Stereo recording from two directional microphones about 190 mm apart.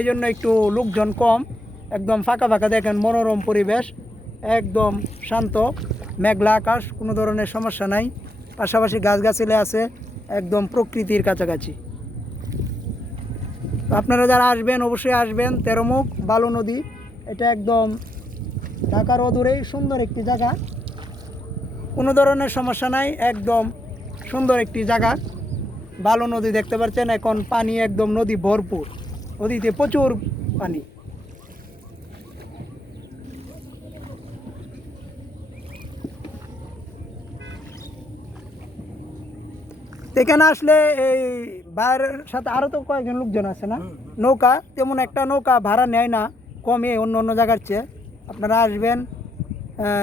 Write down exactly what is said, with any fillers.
এই জন্য একটু লোকজন কম, একদম ফাঁকা ফাঁকা। দেখেন মনোরম পরিবেশ, একদম শান্ত, মেঘলা আকাশ, কোনো ধরনের সমস্যা নাই। পাশাপাশি গাছগাছালি আছে, একদম প্রকৃতির কাছাকাছি। তো আপনারা যারা আসবেন অবশ্যই আসবেন তেরোমুখ বালু নদী। এটা একদম ঢাকার অদূরেই সুন্দর একটি জায়গা, কোনো ধরনের সমস্যা নাই, একদম সুন্দর একটি জায়গা। বালু নদী দেখতে পাচ্ছেন, এখন পানি একদম নদী ভরপুর, নদীতে প্রচুর পানি। এখানে আসলে এই বাইরের সাথে আরও তো কয়েকজন লোকজন আছে না, নৌকা তেমন একটা নৌকা ভাড়া নেয় না, কমে অন্য অন্য জায়গার চেয়ে। আপনারা আসবেন।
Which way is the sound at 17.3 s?
20° left (ahead or behind).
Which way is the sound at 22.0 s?
10° left (ahead or behind).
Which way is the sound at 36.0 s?
Centre (ahead or behind).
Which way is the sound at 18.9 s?
20° left (ahead or behind).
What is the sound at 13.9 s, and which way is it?
Speech, 10° left (ahead or behind).